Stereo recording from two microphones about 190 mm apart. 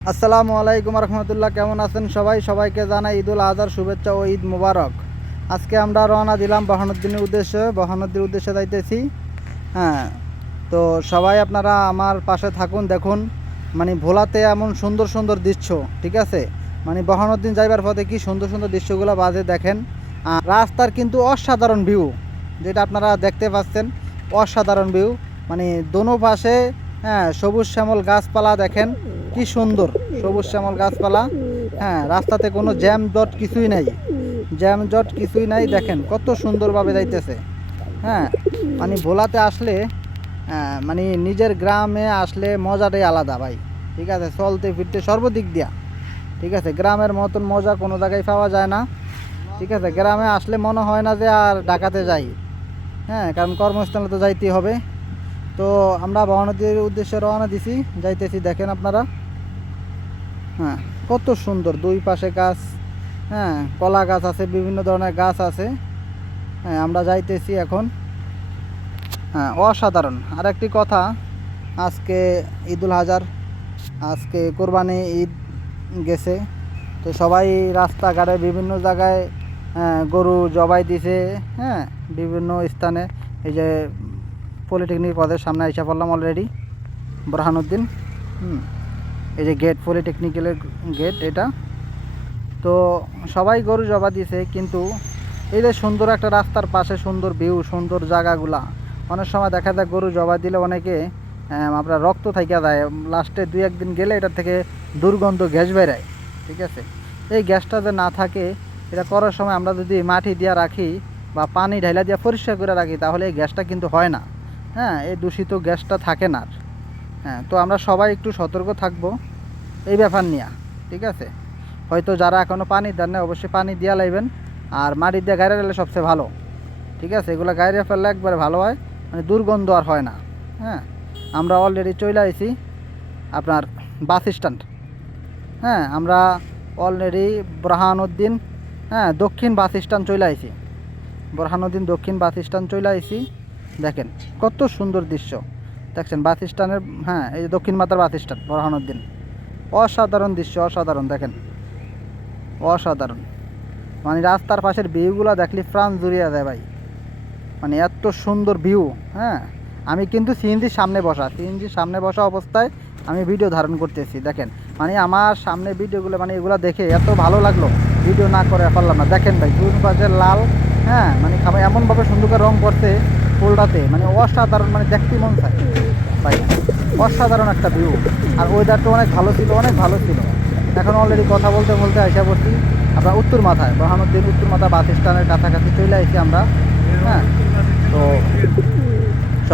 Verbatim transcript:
আসসালামু আলাইকুম রহমতুল্লাহ। কেমন আছেন সবাই? সবাইকে জানাই ঈদুল আজহার শুভেচ্ছা ও ঈদ মোবারক। আজকে আমরা রওনা দিলাম বহানুদ্দিনের উদ্দেশ্যে, বহানুদ্দিনের উদ্দেশ্যে যাইতেছি। হ্যাঁ, তো সবাই আপনারা আমার পাশে থাকুন। দেখুন মানে ভোলাতে এমন সুন্দর সুন্দর দৃশ্য, ঠিক আছে? মানে বহানুদ্দিন যাইবার পথে কি সুন্দর সুন্দর দৃশ্যগুলো বাজে দেখেন। রাস্তার কিন্তু অসাধারণ ভিউ, যেটা আপনারা দেখতে পাচ্ছেন, অসাধারণ ভিউ। মানে দোনো পাশে হ্যাঁ সবুজ শ্যামল গাছপালা, দেখেন কি সুন্দর সবুজ শ্যামল গাছপালা। হ্যাঁ, রাস্তাতে কোনো জ্যাম জট কিছুই নাই, জ্যাম জট কিছুই নাই। দেখেন কত সুন্দরভাবে যাইতেছে। হ্যাঁ, মানে ভোলাতে আসলে মানে নিজের গ্রামে আসলে মজাটাই আলাদা ভাই, ঠিক আছে? চলতে ফিরতে সর্বদিক দিয়া, ঠিক আছে? গ্রামের মতন মজা কোনো জায়গায় পাওয়া যায় না, ঠিক আছে? গ্রামে আসলে মনে হয় না যে আর ঢাকাতে যাই। হ্যাঁ, কারণ কর্মস্থলে তো যাইতেই হবে। তো আমরা বহানুদ্দিনের উদ্দেশ্যে রওনা দিছি, যাইতেছি। দেখেন আপনারা, হ্যাঁ কত সুন্দর দুই পাশে গাছ। হ্যাঁ, কলা গাছ আছে, বিভিন্ন ধরনের গাছ আছে। হ্যাঁ, আমরা যাইতেছি এখন। হ্যাঁ, অসাধারণ। আর একটি কথা, আজকে ঈদুল আজহার, আজকে কোরবানি ঈদ গেছে। তো সবাই রাস্তাঘাটে বিভিন্ন জায়গায় গরু জবাই দিছে। হ্যাঁ, বিভিন্ন স্থানে। এই যে পলিটেকনিক পদের সামনে আইসা পড়লাম অলরেডি, বহানুদ্দিন। হুম, এই যে গেট, পলিটেকনিক্যালের গেট এটা। তো সবাই গরু জবা দিছে, কিন্তু এই যে সুন্দর একটা রাস্তার পাশে সুন্দর ভিউ, সুন্দর জায়গাগুলা। অনেক সময় দেখা যায় গরু জবা দিলে অনেকে আপনার রক্ত থাইকা যায়, লাস্টে দুই একদিন গেলে এটার থেকে দুর্গন্ধ গ্যাস বেরায়, ঠিক আছে? এই গ্যাসটা যে না থাকে, এটা করার সময় আমরা যদি মাটি দিয়া রাখি বা পানি ঢাইলা দিয়া পরিষ্কার করে রাখি, তাহলে এই গ্যাসটা কিন্তু হয় না। হ্যাঁ, এই দূষিত গ্যাসটা থাকে না। হ্যাঁ, তো আমরা সবাই একটু সতর্ক থাকবো এই ব্যাপার নিয়ে, ঠিক আছে? হয়তো যারা এখনও পানি দেন না, অবশ্যই পানি দিয়া লাইবেন। আর মাটি দিয়ে গাড়ি ফেললে সবচেয়ে ভালো, ঠিক আছে? এগুলো গাড়ি ফেললে একবারে ভালো হয়, মানে দুর্গন্ধ আর হয় না। হ্যাঁ, আমরা অলরেডি চলে আসি আপনার বাস স্ট্যান্ড। হ্যাঁ, আমরা অলরেডি বহানুদ্দিন হ্যাঁ দক্ষিণ বাস স্ট্যান্ড চলে আসি, বহানুদ্দিন দক্ষিণ বাস স্ট্যান্ড চলে আসি। দেখেন কত সুন্দর দৃশ্য দেখছেন বাস স্ট্যান্ডের। হ্যাঁ, এই যে দক্ষিণ মাতার বাস স্ট্যান্ড বহানুদ্দিন। অসাধারণ দৃশ্য, অসাধারণ। দেখেন অসাধারণ। মানে রাস্তার পাশের ভিউগুলো দেখলে প্রাণ জুড়িয়ে যায় ভাই, মানে এত সুন্দর ভিউ। হ্যাঁ, আমি কিন্তু সিএনজির সামনে বসা, সিএনজির সামনে বসা অবস্থায় আমি ভিডিও ধারণ করতেছি। দেখেন মানে আমার সামনে ভিডিওগুলো, মানে এগুলো দেখে এত ভালো লাগলো, ভিডিও না করে পারলাম না। দেখেন ভাই দুই পাশে লাল, হ্যাঁ মানে খাবার এমনভাবে সুন্দর করে রং করছে ফুলটাতে, মানে অসাধারণ, মানে দেখতে মন চায় ভাই। অসাধারণ একটা ভিউ। আর ওয়েদারটা অনেক ভালো ছিল, অনেক ভালো ছিল। এখন অলরেডি কথা বলতে বলতে আইসা পড়ছি আপনার উত্তর মাথায়, বহানুদ্দিন উত্তর মাথা বাস স্ট্যান্ডের কাছাকাছি চলে আসছি আমরা। হ্যাঁ, তো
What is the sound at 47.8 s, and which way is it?
Speech, 25° right (ahead or behind).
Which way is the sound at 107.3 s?
5° left (ahead or behind).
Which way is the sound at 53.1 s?
5° right (ahead or behind).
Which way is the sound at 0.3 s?
5° right (ahead or behind).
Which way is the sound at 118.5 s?
5° left (ahead or behind).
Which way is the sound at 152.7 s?
10° left (ahead or behind).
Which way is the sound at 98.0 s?
5° left (ahead or behind).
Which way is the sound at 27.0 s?
10° left (ahead or behind).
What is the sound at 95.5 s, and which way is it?
Speech, 10° left (ahead or behind).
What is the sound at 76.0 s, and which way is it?
Speech, 15° left (ahead or behind).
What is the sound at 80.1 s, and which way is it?
Speech, centre (ahead or behind).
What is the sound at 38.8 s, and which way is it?
Speech, centre (ahead or behind).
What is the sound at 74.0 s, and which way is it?
Speech, 30° right (ahead or behind).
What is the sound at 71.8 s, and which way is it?
Speech, centre (ahead or behind).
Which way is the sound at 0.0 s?
10° left (ahead or behind).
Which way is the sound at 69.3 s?
5° left (ahead or behind).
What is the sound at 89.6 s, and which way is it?
Speech, 5° left (ahead or behind).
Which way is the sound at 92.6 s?
10° left (ahead or behind).